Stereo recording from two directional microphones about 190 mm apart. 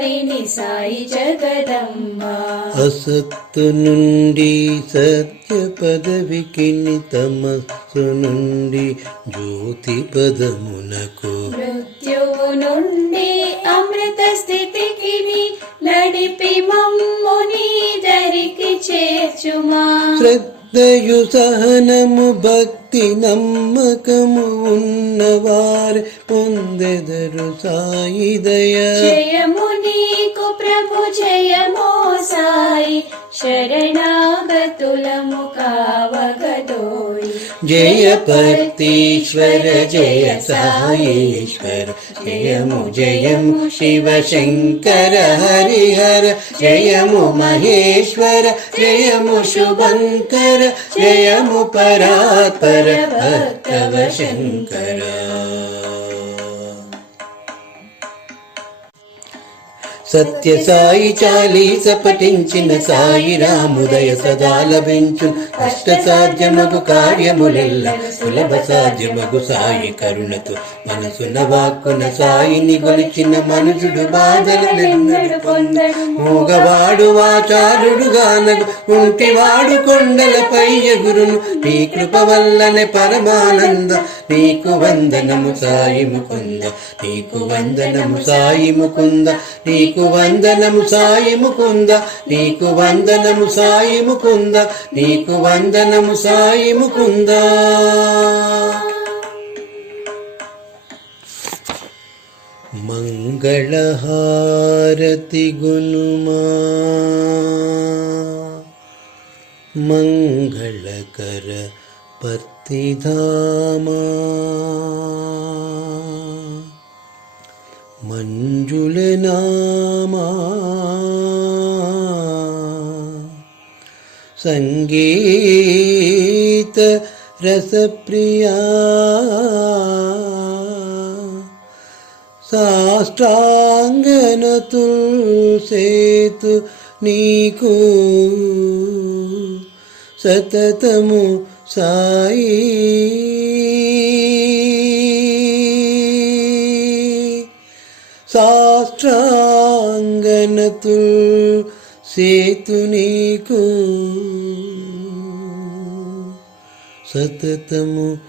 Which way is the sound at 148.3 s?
45° right (ahead or behind).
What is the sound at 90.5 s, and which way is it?
Mantra, 50° right (ahead or behind).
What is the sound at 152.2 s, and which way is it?
Mantra, 50° right (ahead or behind).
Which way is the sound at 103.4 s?
50° right (ahead or behind).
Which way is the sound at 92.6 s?
50° right (ahead or behind).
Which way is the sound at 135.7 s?
45° right (ahead or behind).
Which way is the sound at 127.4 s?
45° right (ahead or behind).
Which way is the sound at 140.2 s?
50° right (ahead or behind).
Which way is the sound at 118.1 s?
50° right (ahead or behind).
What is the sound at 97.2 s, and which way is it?
Mantra, 50° right (ahead or behind).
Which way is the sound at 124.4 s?
45° right (ahead or behind).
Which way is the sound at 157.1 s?
50° right (ahead or behind).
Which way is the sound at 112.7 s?
50° right (ahead or behind).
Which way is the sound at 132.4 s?
50° right (ahead or behind).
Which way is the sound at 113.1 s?
50° right (ahead or behind).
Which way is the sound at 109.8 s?
45° right (ahead or behind).